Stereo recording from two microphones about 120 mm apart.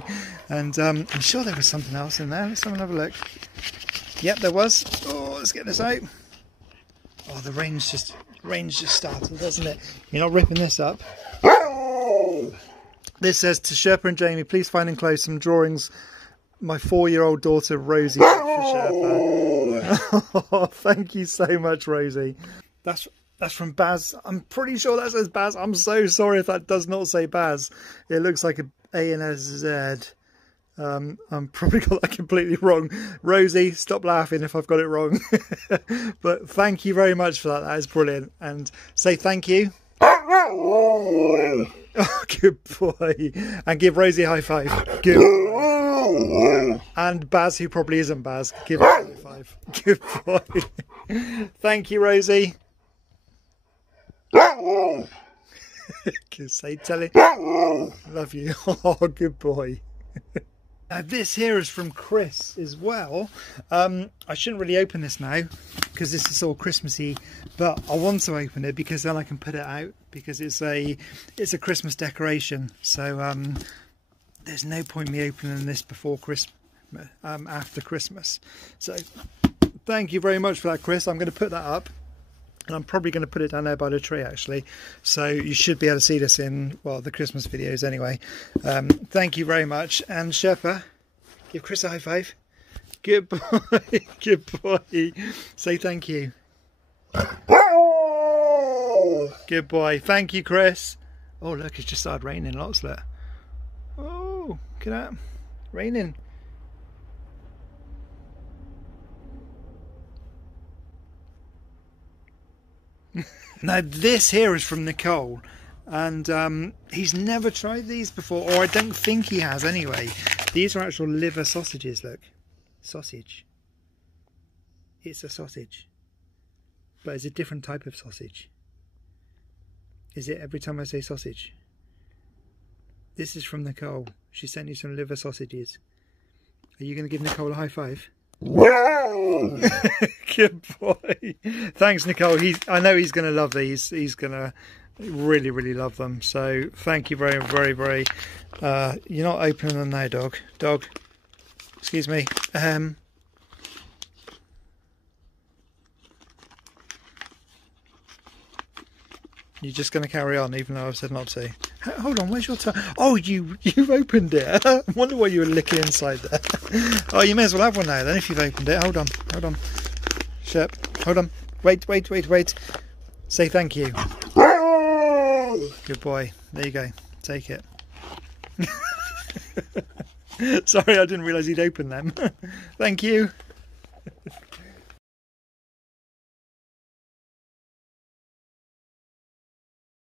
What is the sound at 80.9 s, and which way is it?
Speech, 30° right (ahead or behind).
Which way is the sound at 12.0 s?
Centre (ahead or behind).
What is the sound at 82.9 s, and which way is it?
Speech, 15° left (ahead or behind).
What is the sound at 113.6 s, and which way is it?
Speech, 15° right (ahead or behind).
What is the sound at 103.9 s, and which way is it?
Baby cry, 25° right (ahead or behind).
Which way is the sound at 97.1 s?
30° right (ahead or behind).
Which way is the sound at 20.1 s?
30° right (ahead or behind).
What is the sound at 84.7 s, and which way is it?
Speech, 10° right (ahead or behind).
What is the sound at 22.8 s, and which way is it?
Speech, 65° right (ahead or behind).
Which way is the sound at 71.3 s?
15° right (ahead or behind).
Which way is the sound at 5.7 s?
20° right (ahead or behind).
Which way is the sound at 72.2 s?
5° left (ahead or behind).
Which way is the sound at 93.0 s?
15° right (ahead or behind).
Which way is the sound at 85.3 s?
10° left (ahead or behind).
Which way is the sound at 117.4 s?
30° left (ahead or behind).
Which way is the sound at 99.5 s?
Centre (ahead or behind).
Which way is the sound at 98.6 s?
65° right (ahead or behind).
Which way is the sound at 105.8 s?
5° right (ahead or behind).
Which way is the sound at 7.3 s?
20° right (ahead or behind).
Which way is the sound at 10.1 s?
90° right.